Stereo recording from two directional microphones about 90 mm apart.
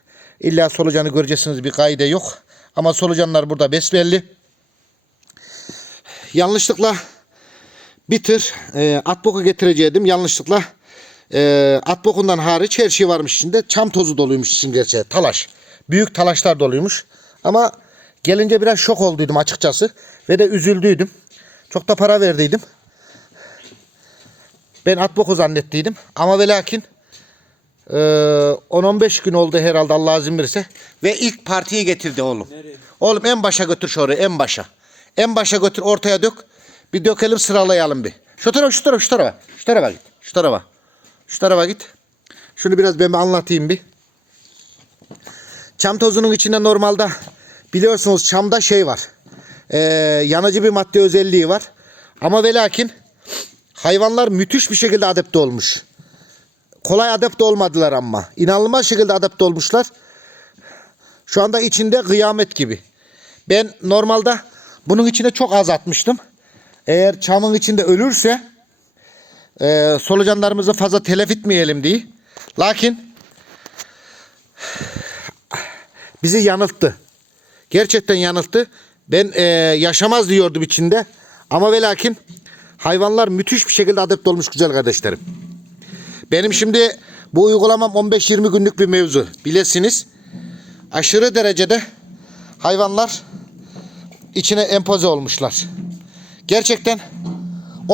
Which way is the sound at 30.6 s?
5° right (ahead or behind).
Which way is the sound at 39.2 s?
15° left (ahead or behind).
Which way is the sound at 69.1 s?
40° left (ahead or behind).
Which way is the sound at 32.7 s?
20° right (ahead or behind).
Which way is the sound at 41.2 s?
25° right (ahead or behind).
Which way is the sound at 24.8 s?
20° right (ahead or behind).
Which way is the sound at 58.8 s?
40° right (ahead or behind).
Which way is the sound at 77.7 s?
10° right (ahead or behind).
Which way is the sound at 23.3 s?
45° right (ahead or behind).